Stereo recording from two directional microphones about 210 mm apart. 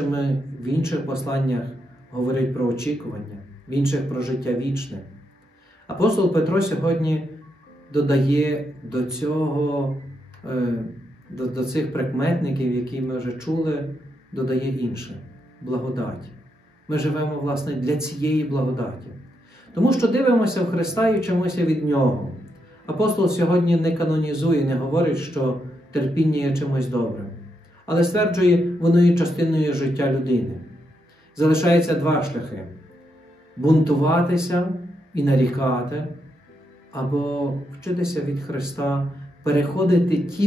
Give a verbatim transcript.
В інших посланнях говорить про очікування, в інших про життя вічне. Апостол Петро сьогодні додає до цього, до, до цих прикметників, які ми вже чули, додає інше – благодать. Ми живемо, власне, для цієї благодаті. Тому що дивимося в Христа і вчимося від Нього. Апостол сьогодні не канонізує, не говорить, що терпіння є чимось добрим, але стверджує, воно є частиною життя людини. Залишається два шляхи – бунтуватися і нарікати, або вчитися від Христа, переходити ті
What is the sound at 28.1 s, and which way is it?
A man's voice, 10° left (ahead or behind).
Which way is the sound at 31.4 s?
10° left (ahead or behind).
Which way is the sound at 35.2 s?
10° left (ahead or behind).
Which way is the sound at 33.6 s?
10° left (ahead or behind).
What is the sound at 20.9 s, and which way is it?
A man's voice, 10° left (ahead or behind).